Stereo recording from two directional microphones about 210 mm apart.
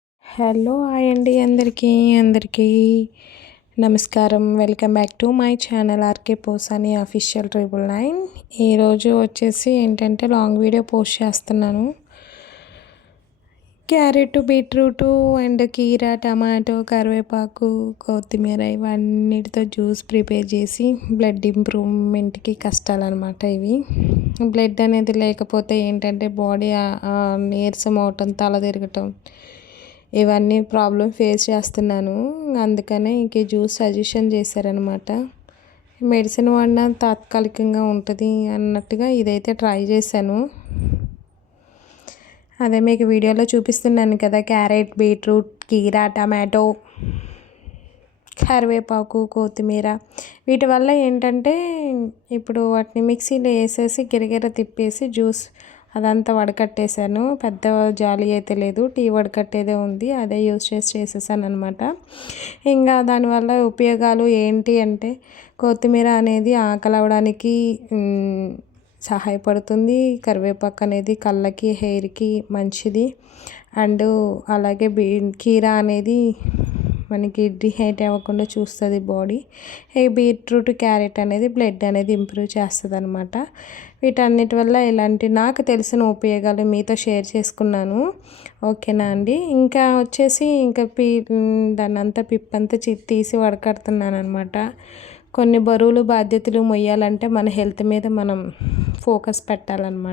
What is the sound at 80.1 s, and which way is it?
A woman's voice, 40° left (ahead or behind).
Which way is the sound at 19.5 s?
60° left (ahead or behind).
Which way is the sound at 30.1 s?
45° left (ahead or behind).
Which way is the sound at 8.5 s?
55° left (ahead or behind).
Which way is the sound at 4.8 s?
45° left (ahead or behind).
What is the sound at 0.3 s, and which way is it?
A woman's voice, 30° left (ahead or behind).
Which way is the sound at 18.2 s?
60° left (ahead or behind).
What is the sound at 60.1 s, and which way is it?
Speech, 35° left (ahead or behind).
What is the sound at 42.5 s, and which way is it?
Speech, 40° left (ahead or behind).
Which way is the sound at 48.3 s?
40° left (ahead or behind).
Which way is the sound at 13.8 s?
55° left (ahead or behind).